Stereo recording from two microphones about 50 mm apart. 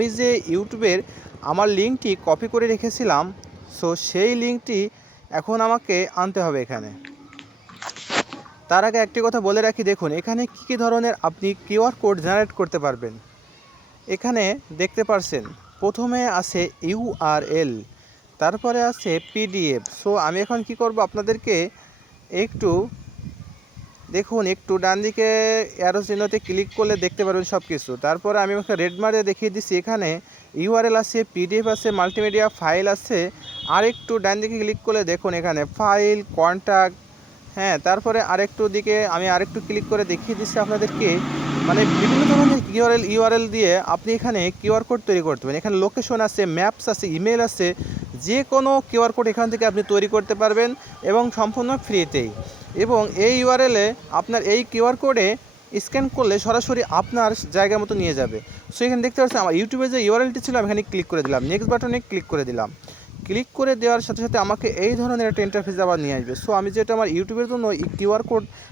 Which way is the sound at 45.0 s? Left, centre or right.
Right.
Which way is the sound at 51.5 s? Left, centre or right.
Right.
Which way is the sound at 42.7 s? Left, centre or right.
Right.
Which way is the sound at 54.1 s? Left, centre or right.
Right.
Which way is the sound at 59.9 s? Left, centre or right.
Right.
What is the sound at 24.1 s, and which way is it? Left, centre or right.
Speech, right.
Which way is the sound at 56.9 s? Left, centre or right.
Right.